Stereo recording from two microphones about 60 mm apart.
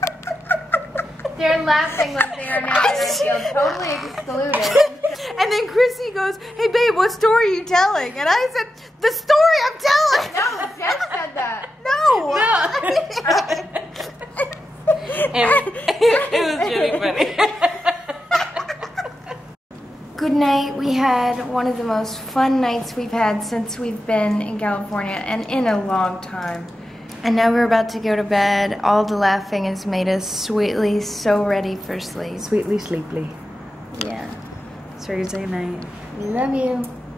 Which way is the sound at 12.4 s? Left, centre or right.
Centre.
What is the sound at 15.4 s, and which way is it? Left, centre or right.
Speech, left.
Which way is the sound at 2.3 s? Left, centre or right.
Left.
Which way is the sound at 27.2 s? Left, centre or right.
Centre.